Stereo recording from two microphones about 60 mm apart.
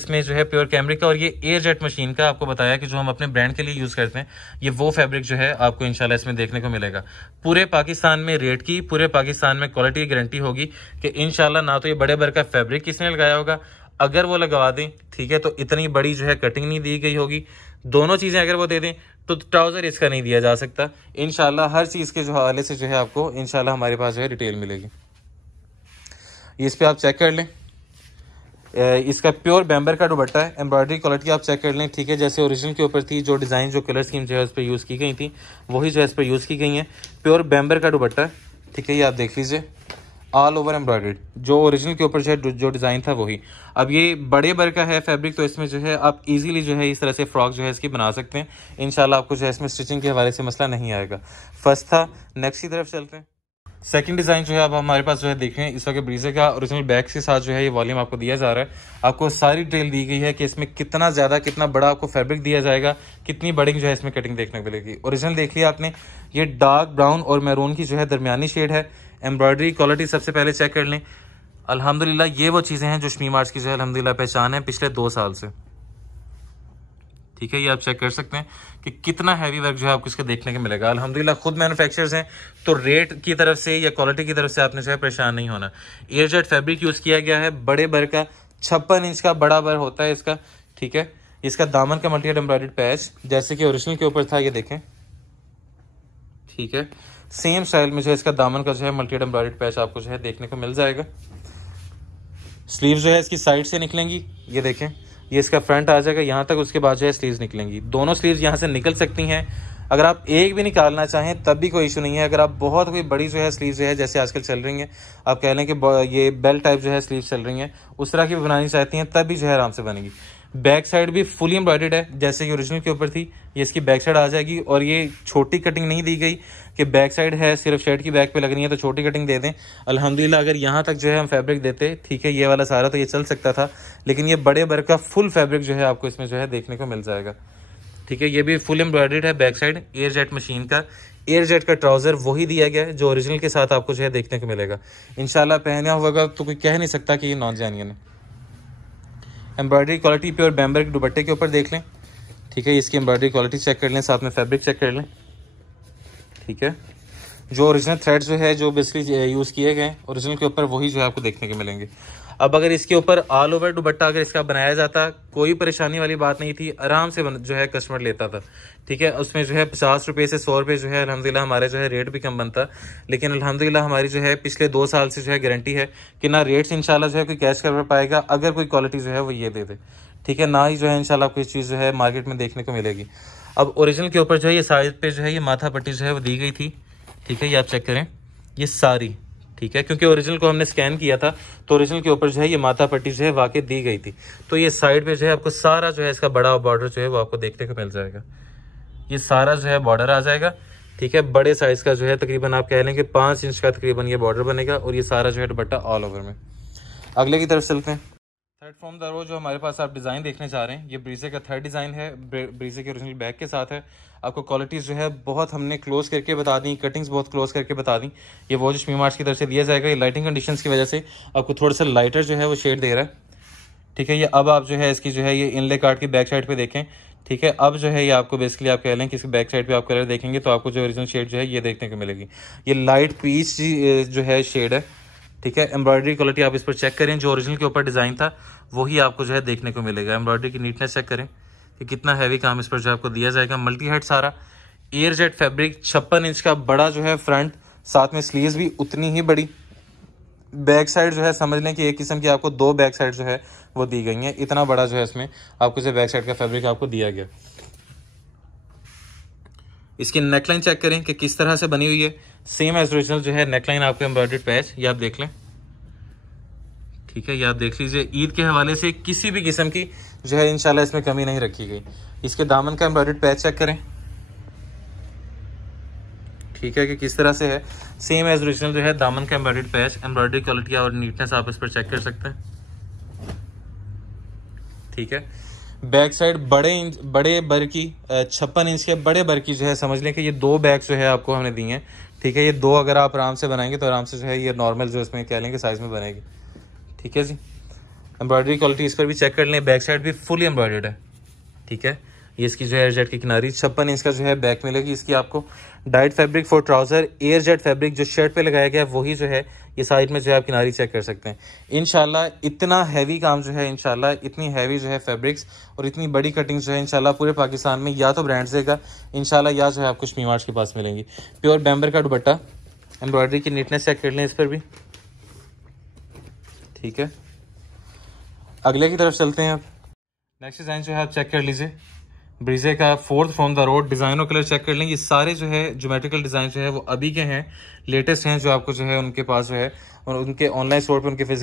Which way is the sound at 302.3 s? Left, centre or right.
Right.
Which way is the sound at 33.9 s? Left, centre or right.
Right.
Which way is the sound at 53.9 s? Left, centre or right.
Right.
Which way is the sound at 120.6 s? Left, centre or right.
Right.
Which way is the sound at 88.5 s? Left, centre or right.
Right.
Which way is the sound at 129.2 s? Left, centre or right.
Right.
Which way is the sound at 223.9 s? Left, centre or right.
Right.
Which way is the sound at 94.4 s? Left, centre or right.
Right.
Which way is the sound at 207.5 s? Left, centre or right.
Right.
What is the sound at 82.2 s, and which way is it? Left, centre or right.
A man's voice, right.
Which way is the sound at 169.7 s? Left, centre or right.
Right.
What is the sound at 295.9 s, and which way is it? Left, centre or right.
Speech, right.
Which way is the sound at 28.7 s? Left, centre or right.
Right.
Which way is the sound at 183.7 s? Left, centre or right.
Right.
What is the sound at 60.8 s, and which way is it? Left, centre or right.
Speech, right.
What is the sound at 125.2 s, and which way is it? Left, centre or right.
Speech, right.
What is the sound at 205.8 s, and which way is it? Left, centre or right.
Speech, right.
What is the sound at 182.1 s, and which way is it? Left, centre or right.
A man's voice, right.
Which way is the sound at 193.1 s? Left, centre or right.
Right.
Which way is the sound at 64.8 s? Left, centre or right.
Right.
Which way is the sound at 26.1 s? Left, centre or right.
Right.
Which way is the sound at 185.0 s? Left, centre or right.
Centre.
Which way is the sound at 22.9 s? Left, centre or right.
Right.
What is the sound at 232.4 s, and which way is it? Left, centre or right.
Speech, right.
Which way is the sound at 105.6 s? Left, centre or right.
Right.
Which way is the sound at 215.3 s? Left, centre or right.
Right.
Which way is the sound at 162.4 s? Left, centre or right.
Centre.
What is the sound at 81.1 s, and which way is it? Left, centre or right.
Speech, right.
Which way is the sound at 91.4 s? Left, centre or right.
Right.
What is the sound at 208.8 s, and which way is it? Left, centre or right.
A man's voice, right.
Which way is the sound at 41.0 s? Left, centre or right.
Right.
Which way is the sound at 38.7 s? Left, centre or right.
Right.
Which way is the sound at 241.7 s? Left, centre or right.
Right.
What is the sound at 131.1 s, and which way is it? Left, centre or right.
Speech, right.